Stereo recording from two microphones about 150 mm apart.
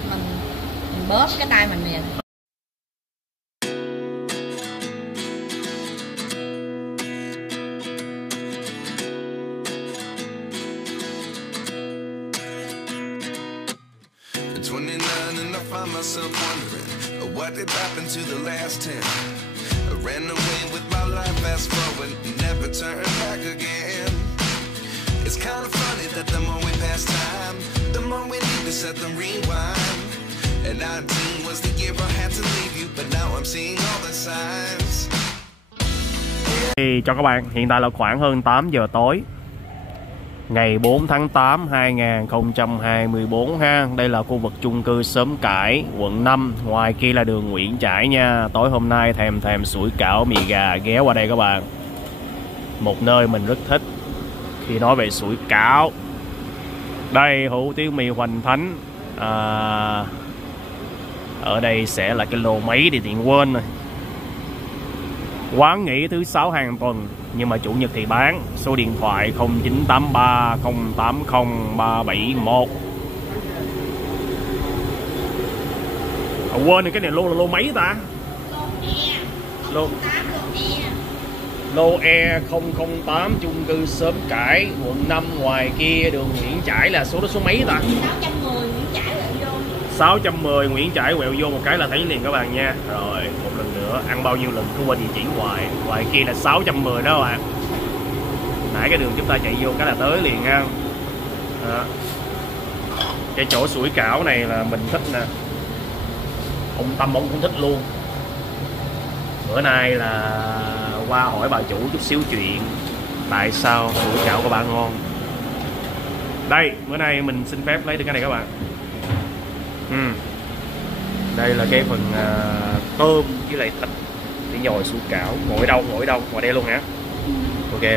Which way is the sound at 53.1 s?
30° left (ahead or behind).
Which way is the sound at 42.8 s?
20° left (ahead or behind).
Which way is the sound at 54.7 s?
10° left (ahead or behind).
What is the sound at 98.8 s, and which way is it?
Speech, 15° right (ahead or behind).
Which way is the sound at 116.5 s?
10° right (ahead or behind).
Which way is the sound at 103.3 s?
10° right (ahead or behind).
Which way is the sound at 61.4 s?
Centre (ahead or behind).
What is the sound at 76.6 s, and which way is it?
Speech, 10° right (ahead or behind).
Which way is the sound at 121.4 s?
20° right (ahead or behind).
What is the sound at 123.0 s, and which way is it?
Speech, 15° right (ahead or behind).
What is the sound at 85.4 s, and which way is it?
Speech, 5° left (ahead or behind).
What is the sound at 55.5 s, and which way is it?
Speech, centre (ahead or behind).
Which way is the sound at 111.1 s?
15° right (ahead or behind).